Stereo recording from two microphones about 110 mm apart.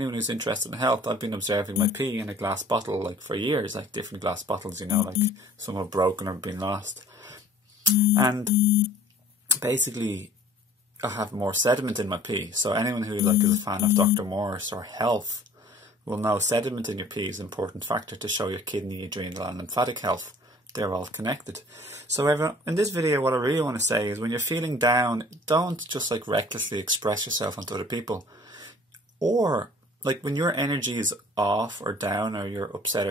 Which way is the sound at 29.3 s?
40° right (ahead or behind).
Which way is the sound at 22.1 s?
25° right (ahead or behind).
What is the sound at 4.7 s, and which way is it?
Speech, 30° right (ahead or behind).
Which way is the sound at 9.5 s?
25° right (ahead or behind).